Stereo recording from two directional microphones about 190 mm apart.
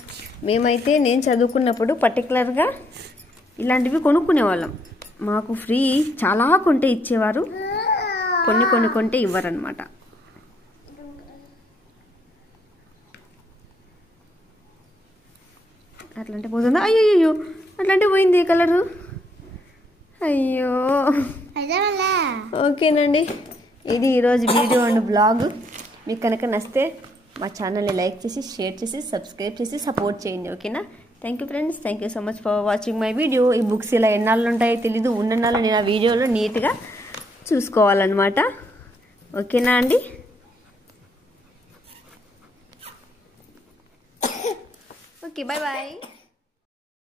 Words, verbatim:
మేమైతే నేను చదువుకున్నప్పుడు పర్టికులర్గా ఇలాంటివి కొనుక్కునే వాళ్ళం. మాకు ఫ్రీ చాలా కొంటే ఇచ్చేవారు, కొన్ని కొన్ని కొంటే ఇవ్వరన్నమాట. అట్లాంటి పోతుందా? అయ్యో అయ్యో అట్లాంటి పోయింది కలరు. అయ్యో ఓకేనండి, ఇది ఈరోజు వీడియో అండ్ బ్లాగ్. మీకు కనుక నచ్చితే మా ఛానల్ని లైక్ చేసి, షేర్ చేసి, సబ్స్క్రైబ్ చేసి సపోర్ట్ చేయండి. ఓకేనా? Thank you friends, thank you so much for watching my video. ఈ బుక్స్ ఇలా ఎన్నాళ్ళు ఉంటాయో తెలీదు, ఉన్ననాళ్ళు నేను ఆ వీడియోలో నీట్గా చూసుకోవాలన్నమాట. ఓకేనా అండి? Okay, bye bye.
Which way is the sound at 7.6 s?
60° left (ahead or behind).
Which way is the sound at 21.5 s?
65° right (ahead or behind).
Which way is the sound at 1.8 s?
10° left (ahead or behind).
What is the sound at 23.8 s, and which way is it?
Speech, 15° left (ahead or behind).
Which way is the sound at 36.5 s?
10° left (ahead or behind).